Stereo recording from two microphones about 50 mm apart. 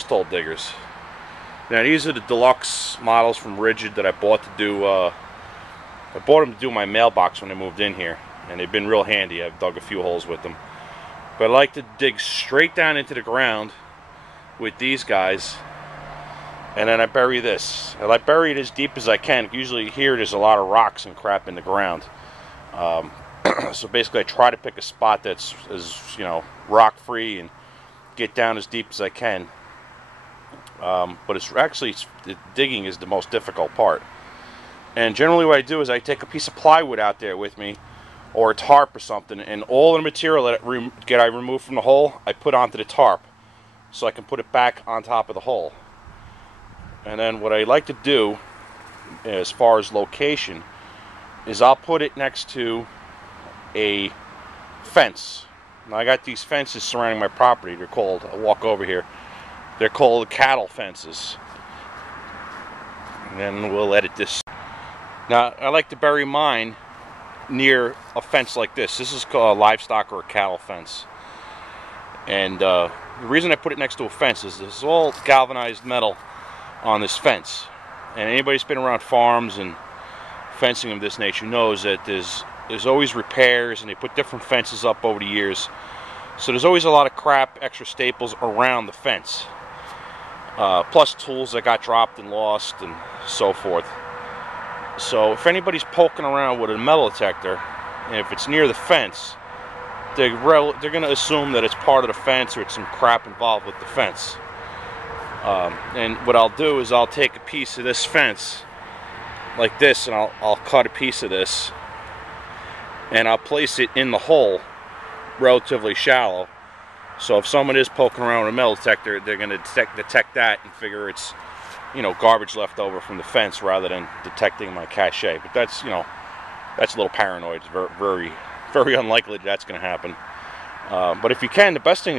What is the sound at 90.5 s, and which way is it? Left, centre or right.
Speech, centre.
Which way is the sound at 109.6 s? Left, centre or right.
Centre.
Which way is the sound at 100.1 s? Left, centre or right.
Centre.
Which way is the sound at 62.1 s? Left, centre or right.
Left.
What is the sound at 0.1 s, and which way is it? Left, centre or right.
Speech, centre.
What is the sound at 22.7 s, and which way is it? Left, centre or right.
Speech, centre.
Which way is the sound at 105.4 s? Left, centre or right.
Centre.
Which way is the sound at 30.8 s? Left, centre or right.
Centre.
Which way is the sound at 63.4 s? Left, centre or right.
Centre.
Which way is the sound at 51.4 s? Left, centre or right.
Centre.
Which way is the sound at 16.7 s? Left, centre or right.
Centre.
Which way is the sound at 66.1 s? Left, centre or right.
Centre.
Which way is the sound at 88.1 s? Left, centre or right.
Centre.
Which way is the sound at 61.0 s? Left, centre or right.
Centre.